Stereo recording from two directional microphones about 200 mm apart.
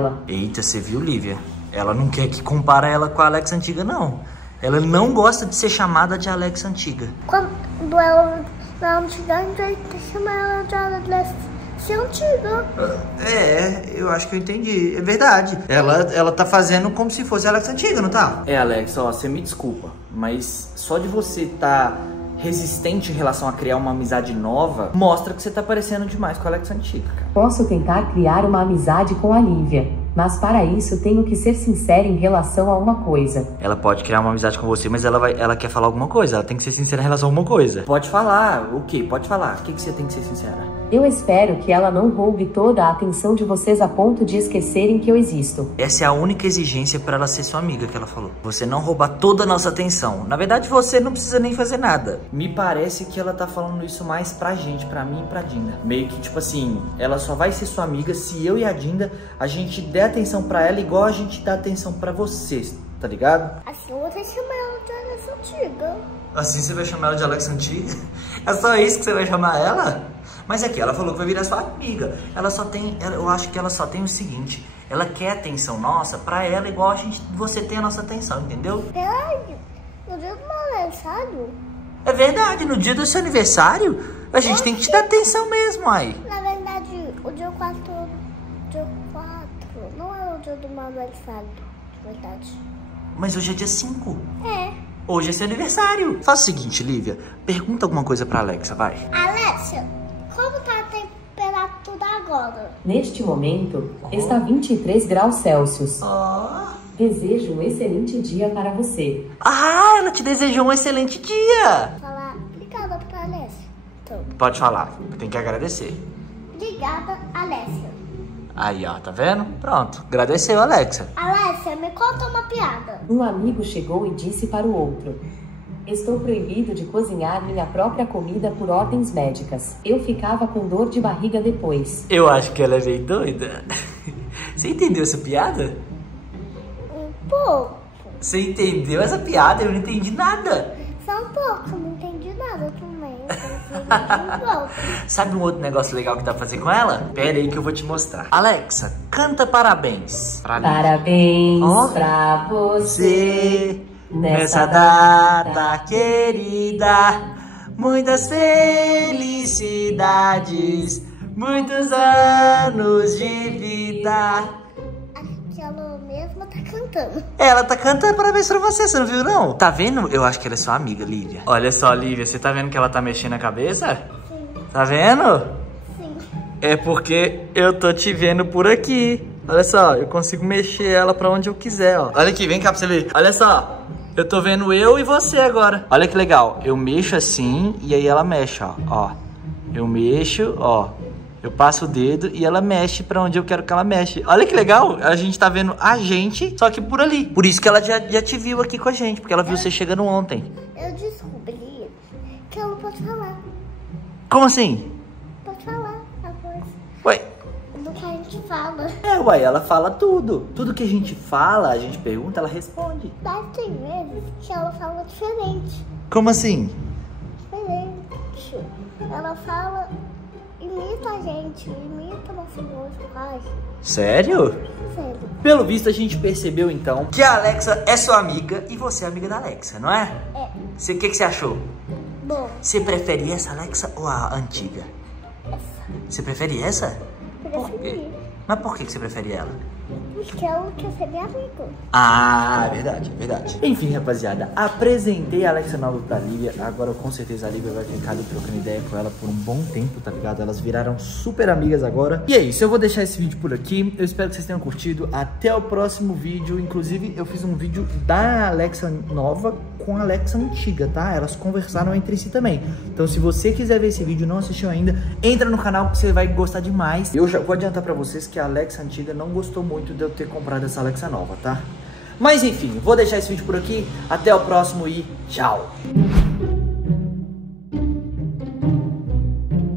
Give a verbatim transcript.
Eita, você viu, Lívia? Ela não quer que compare ela com a Alex antiga, não. Ela não gosta de ser chamada de Alex antiga. Quando ela não antiga, a gente vai chamar ela de Alex antiga. É, eu acho que eu entendi. É verdade. Ela, ela tá fazendo como se fosse a Alex antiga, não tá? É, Alex, ó, você me desculpa, mas só de você tá resistente em relação a criar uma amizade nova, mostra que você tá parecendo demais com a Alex antiga, cara. Posso tentar criar uma amizade com a Lívia, mas para isso tenho que ser sincera em relação a uma coisa. Ela pode criar uma amizade com você, mas ela, vai, ela quer falar alguma coisa. Ela tem que ser sincera em relação a alguma coisa. Pode falar. O quê? Pode falar. O que, que você tem que ser sincera? Eu espero que ela não roube toda a atenção de vocês a ponto de esquecerem que eu existo. Essa é a única exigência para ela ser sua amiga que ela falou. Você não roubar toda a nossa atenção. Na verdade, você não precisa nem fazer nada. Me parece que ela tá falando isso mais pra gente, pra mim e pra Dinda. Meio que, tipo assim, ela só vai ser sua amiga se eu e a Dinda, a gente der atenção pra ela igual a gente dá atenção pra vocês, tá ligado? Assim eu vou chamar ela de Alex antiga. Assim você vai chamar ela de Alex antiga? É só isso que você vai chamar ela? Mas é que ela falou que vai virar sua amiga. Ela só tem, eu acho que ela só tem o seguinte, ela quer atenção nossa pra ela igual a gente, você tem a nossa atenção, entendeu? Peraí, no dia do meu aniversário? É verdade, no dia do seu aniversário, a gente Oxi. tem que te dar atenção mesmo, aí. Na verdade, o dia quatro, dia quatro, não é o dia do meu aniversário, de verdade. Mas hoje é dia cinco. É. Hoje é seu aniversário. Faz o seguinte, Lívia, pergunta alguma coisa pra Alexa, vai. Alexa, como tá a temperatura agora? Neste momento, oh. está vinte e três graus Celsius. Oh. Desejo um excelente dia para você. Ah, ela te desejou um excelente dia. Falar obrigada pra Alessia. Então. Pode falar, tem que agradecer. Obrigada, Alessia. Aí, ó, tá vendo? Pronto, agradeceu, Alexa. Alessia, me conta uma piada. Um amigo chegou e disse para o outro: estou proibido de cozinhar minha própria comida por ordens médicas. Eu ficava com dor de barriga depois. Eu acho que ela é meio doida. Você entendeu essa piada? Um pouco. Você entendeu essa piada? Eu não entendi nada. Só um pouco, eu não entendi nada também. Um Sabe um outro negócio legal que dá pra fazer com ela? Pera aí que eu vou te mostrar. Alexa, canta parabéns. Pra parabéns oh. pra você nessa data querida. Muitas felicidades, muitos anos de vida. Ela mesma tá cantando. Ela tá cantando parabéns pra você, você não viu não? Tá vendo? Eu acho que ela é sua amiga, Lívia. Olha só, Lívia, você tá vendo que ela tá mexendo a cabeça? Sim. Tá vendo? Sim. É porque eu tô te vendo por aqui. Olha só, eu consigo mexer ela pra onde eu quiser, ó. Olha aqui, vem cá pra você ver. Olha só, eu tô vendo eu e você agora. Olha que legal, eu mexo assim e aí ela mexe, ó. Ó, eu mexo, ó. Eu passo o dedo e ela mexe pra onde eu quero que ela mexe. Olha que legal, a gente tá vendo a gente, só que por ali. Por isso que ela já, já te viu aqui com a gente, porque ela viu eu, você chegando ontem. Eu descobri que ela não pode falar. Como assim? Pode falar a coisa. Ué? Do que a gente fala. É, ué, ela fala tudo. Tudo que a gente fala, a gente pergunta, ela responde. Mas tem vezes que ela fala diferente. Como assim? Diferente. Ela fala... imita a gente, imita nosso rosto, quase. Sério? Sério. Pelo visto, a gente percebeu, então, que a Alexa é sua amiga e você é amiga da Alexa, não é? É. O que, que você achou? Bom. Você prefere essa Alexa ou a antiga? Essa. Você prefere essa? Preferi. Mas por que, que você prefere ela? Porque ela quer ser minha amiga. Ah, verdade, verdade. Enfim, rapaziada, apresentei a Alexa nova pra Lívia. Agora, com certeza, a Lívia vai ficar ali trocando ideia com ela por um bom tempo, tá ligado? Elas viraram super amigas agora. E é isso, eu vou deixar esse vídeo por aqui. Eu espero que vocês tenham curtido. Até o próximo vídeo. Inclusive, eu fiz um vídeo da Alexa nova com a Alexa antiga, tá? Elas conversaram entre si também. Então, se você quiser ver esse vídeo e não assistiu ainda, entra no canal que você vai gostar demais. Eu já vou adiantar pra vocês que a Alexa antiga não gostou muito de eu ter comprado essa Alexa nova, tá? Mas enfim, vou deixar esse vídeo por aqui. Até o próximo e tchau!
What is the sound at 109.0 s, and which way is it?
A woman's voice, 10° left (ahead or behind).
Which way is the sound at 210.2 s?
5° left (ahead or behind).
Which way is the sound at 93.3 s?
5° left (ahead or behind).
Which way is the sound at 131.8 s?
5° left (ahead or behind).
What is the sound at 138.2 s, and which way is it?
A man's voice, 15° left (ahead or behind).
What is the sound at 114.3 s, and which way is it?
A man's voice, 5° left (ahead or behind).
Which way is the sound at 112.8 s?
20° left (ahead or behind).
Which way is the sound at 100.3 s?
40° left (ahead or behind).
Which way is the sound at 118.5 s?
5° right (ahead or behind).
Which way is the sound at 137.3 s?
5° left (ahead or behind).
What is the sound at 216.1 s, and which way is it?
A woman's voice, 5° left (ahead or behind).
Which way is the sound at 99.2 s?
60° left (ahead or behind).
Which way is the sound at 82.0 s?
5° left (ahead or behind).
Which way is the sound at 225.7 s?
20° left (ahead or behind).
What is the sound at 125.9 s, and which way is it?
A woman's voice, 5° left (ahead or behind).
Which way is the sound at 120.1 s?
15° left (ahead or behind).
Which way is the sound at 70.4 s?
15° left (ahead or behind).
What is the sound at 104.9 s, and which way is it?
A man's voice, 5° left (ahead or behind).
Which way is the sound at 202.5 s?
15° left (ahead or behind).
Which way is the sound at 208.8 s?
15° left (ahead or behind).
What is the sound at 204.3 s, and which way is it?
Speech, 10° left (ahead or behind).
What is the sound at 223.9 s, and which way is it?
Speech, 10° left (ahead or behind).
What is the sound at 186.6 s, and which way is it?
A man's voice, 5° left (ahead or behind).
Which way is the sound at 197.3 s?
15° left (ahead or behind).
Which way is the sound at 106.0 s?
15° right (ahead or behind).